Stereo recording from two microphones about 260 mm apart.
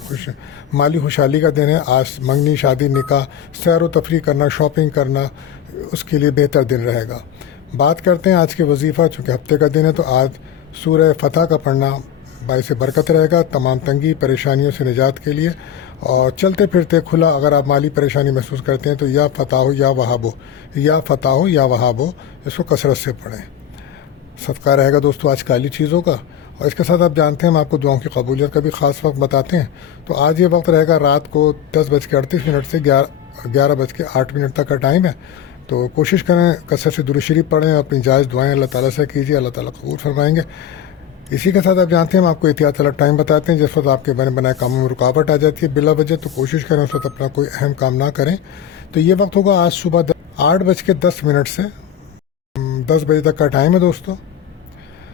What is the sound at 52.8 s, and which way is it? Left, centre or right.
Speech, left.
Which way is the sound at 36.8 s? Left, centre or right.
Left.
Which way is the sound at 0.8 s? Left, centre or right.
Left.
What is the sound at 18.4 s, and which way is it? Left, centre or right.
Speech, left.